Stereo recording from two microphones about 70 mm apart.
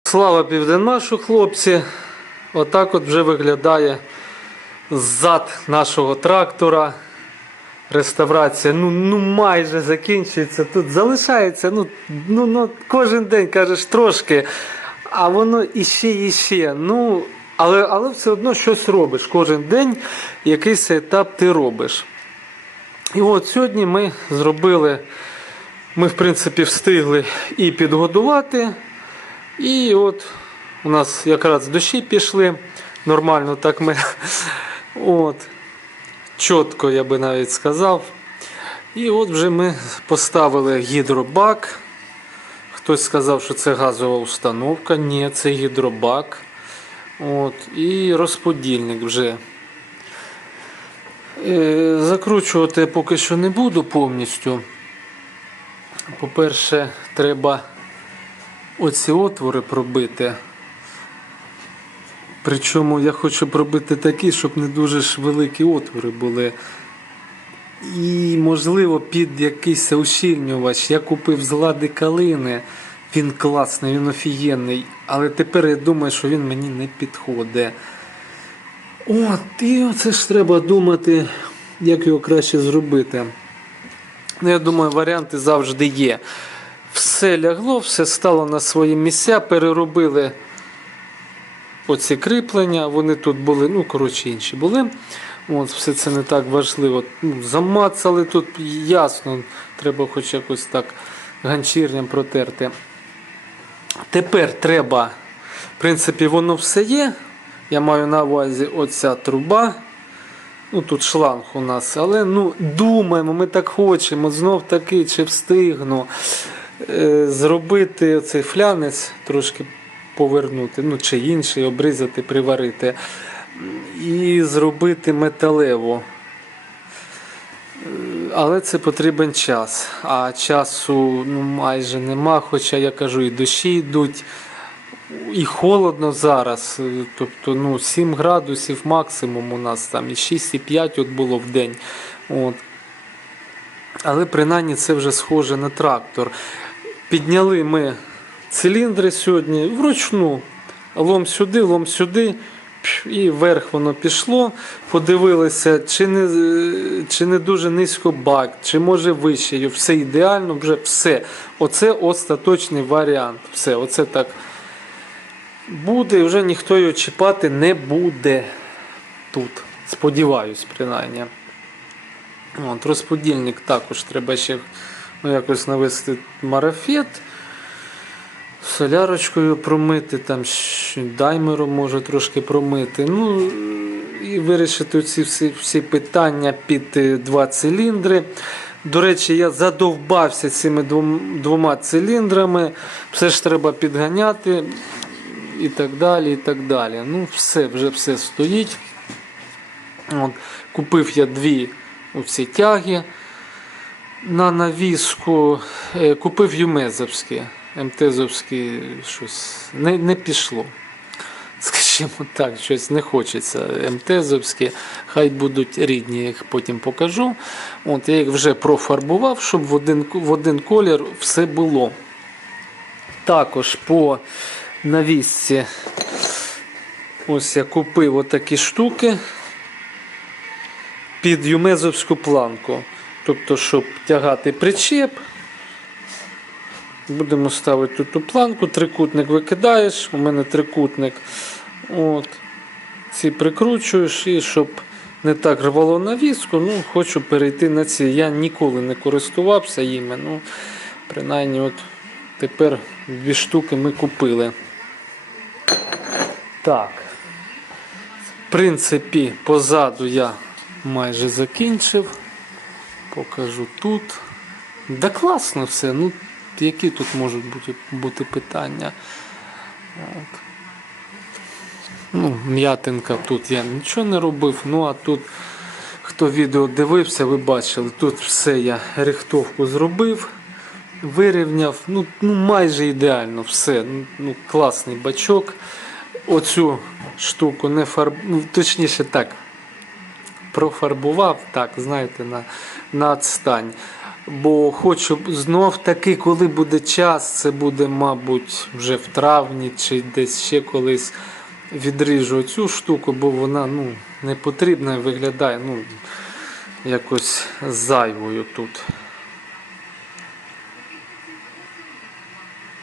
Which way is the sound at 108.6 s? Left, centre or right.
Right.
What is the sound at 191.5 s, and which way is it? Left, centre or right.
Speech, right.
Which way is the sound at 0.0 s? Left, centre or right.
Centre.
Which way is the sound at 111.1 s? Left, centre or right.
Centre.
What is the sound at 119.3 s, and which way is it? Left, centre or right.
Speech, right.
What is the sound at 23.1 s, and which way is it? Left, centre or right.
Speech, right.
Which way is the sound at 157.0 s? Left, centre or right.
Centre.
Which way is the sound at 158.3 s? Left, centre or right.
Centre.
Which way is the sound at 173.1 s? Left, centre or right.
Centre.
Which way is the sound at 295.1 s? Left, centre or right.
Centre.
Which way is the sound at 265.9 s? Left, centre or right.
Right.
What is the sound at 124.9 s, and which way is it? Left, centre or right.
Speech, right.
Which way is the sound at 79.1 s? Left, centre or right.
Right.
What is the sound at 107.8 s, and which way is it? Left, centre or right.
Speech, centre.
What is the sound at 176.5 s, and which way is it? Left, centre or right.
Speech, right.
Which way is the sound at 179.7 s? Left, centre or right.
Right.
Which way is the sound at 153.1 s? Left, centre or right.
Right.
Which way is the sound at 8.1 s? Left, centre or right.
Right.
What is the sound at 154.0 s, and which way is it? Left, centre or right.
Speech, centre.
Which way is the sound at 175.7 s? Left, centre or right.
Right.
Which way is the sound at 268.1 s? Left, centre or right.
Centre.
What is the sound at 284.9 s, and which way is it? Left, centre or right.
A man's voice, right.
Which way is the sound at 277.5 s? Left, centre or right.
Right.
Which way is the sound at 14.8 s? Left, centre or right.
Right.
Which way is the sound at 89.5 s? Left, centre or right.
Centre.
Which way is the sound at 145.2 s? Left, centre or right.
Right.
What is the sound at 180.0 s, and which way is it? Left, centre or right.
Speech, right.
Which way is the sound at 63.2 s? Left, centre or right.
Right.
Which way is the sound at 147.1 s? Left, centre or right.
Right.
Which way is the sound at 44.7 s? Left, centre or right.
Centre.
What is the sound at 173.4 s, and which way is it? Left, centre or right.
Speech, right.